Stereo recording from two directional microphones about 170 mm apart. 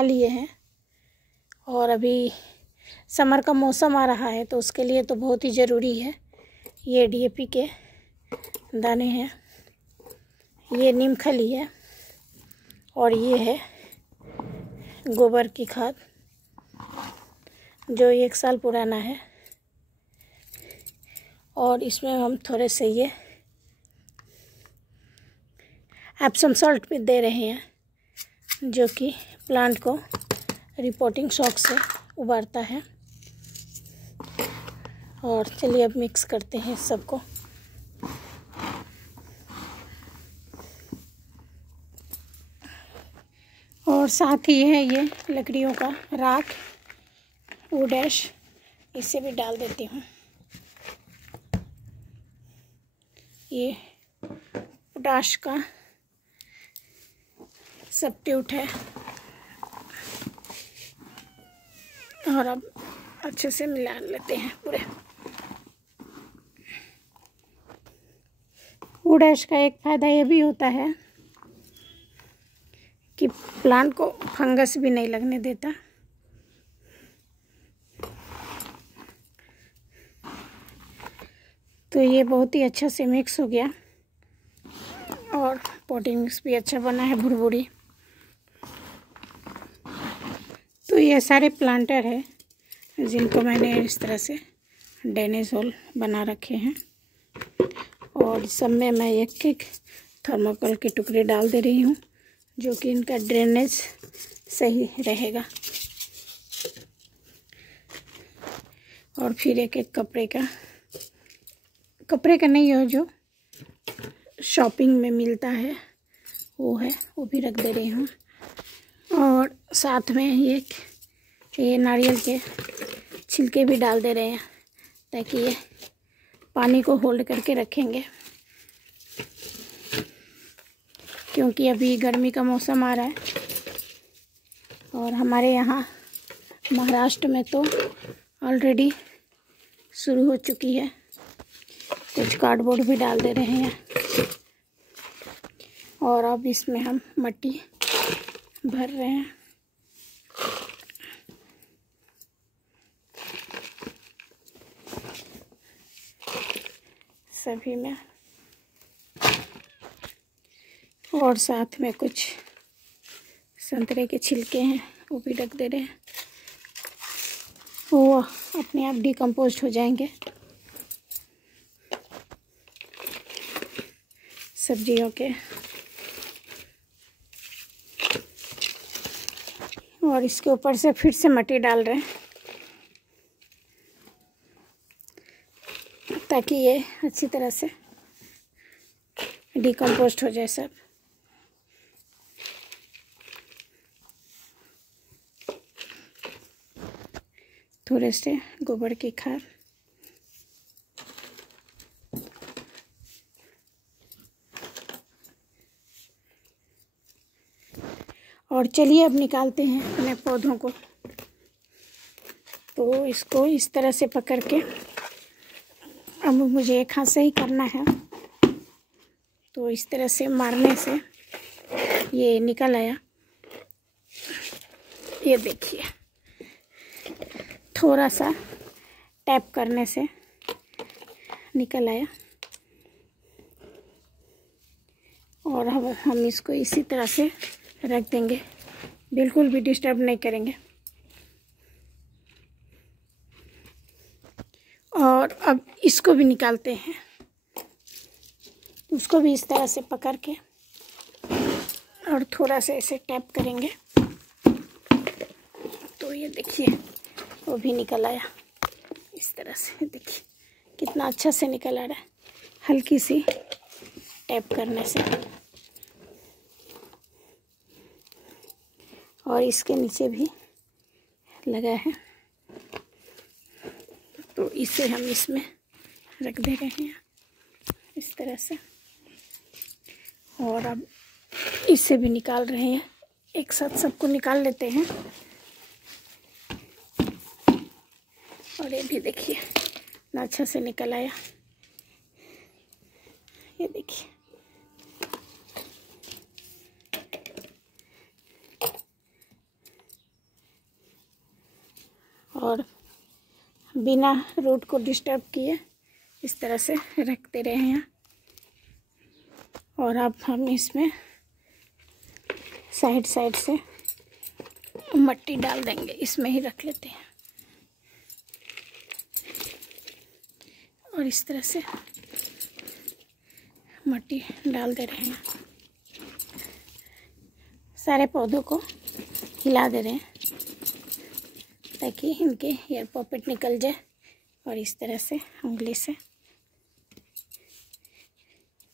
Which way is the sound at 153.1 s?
15° left (ahead or behind).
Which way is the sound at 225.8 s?
Centre (ahead or behind).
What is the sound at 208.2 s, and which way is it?
Speech, 10° left (ahead or behind).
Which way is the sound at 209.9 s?
Centre (ahead or behind).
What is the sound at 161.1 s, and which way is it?
Speech, centre (ahead or behind).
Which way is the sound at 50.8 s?
40° left (ahead or behind).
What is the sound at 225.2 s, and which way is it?
Speech, 10° right (ahead or behind).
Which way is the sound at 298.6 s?
50° left (ahead or behind).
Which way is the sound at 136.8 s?
30° left (ahead or behind).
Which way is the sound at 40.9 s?
40° left (ahead or behind).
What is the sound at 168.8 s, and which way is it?
Speech, centre (ahead or behind).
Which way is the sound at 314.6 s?
Centre (ahead or behind).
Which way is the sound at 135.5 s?
15° left (ahead or behind).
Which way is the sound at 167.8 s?
Centre (ahead or behind).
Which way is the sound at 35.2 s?
25° left (ahead or behind).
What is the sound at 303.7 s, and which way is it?
Speech, 15° left (ahead or behind).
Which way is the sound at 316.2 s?
10° right (ahead or behind).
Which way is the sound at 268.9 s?
10° left (ahead or behind).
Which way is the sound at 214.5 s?
5° left (ahead or behind).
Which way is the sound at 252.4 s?
10° right (ahead or behind).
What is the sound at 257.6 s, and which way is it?
Speech, 15° left (ahead or behind).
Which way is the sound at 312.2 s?
20° right (ahead or behind).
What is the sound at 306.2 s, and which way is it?
A woman's voice, 5° left (ahead or behind).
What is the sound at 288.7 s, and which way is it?
Speech, 10° left (ahead or behind).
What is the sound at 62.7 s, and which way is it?
Speech, 20° left (ahead or behind).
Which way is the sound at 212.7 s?
15° right (ahead or behind).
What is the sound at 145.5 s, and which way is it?
Speech, 10° left (ahead or behind).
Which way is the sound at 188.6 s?
Centre (ahead or behind).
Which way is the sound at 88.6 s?
15° right (ahead or behind).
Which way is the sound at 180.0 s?
10° left (ahead or behind).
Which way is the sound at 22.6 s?
20° left (ahead or behind).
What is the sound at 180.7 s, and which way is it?
Speech, 20° left (ahead or behind).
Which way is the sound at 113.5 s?
40° left (ahead or behind).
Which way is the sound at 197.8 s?
10° left (ahead or behind).